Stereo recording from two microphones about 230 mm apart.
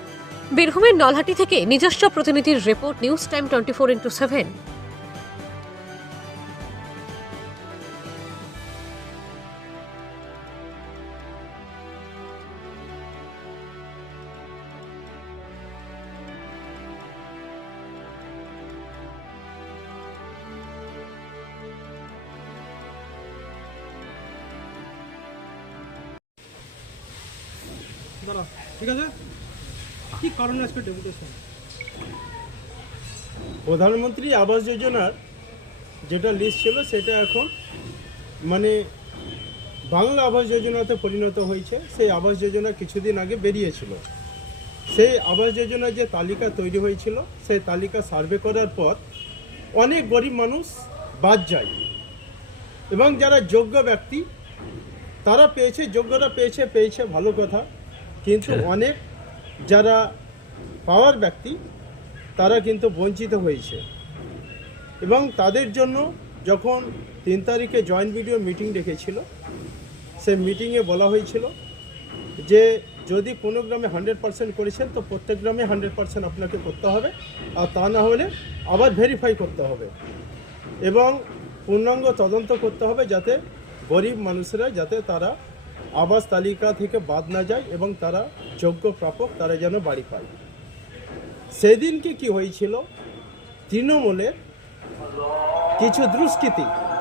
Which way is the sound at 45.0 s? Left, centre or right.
Right.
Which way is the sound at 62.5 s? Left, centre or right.
Right.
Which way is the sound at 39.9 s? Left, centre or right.
Right.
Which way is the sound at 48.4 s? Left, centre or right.
Right.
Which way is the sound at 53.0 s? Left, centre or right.
Right.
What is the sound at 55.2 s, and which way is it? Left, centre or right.
A man's voice, right.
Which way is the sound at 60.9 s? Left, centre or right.
Right.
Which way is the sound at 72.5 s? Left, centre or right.
Right.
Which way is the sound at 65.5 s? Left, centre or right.
Right.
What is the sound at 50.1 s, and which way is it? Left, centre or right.
Speech, right.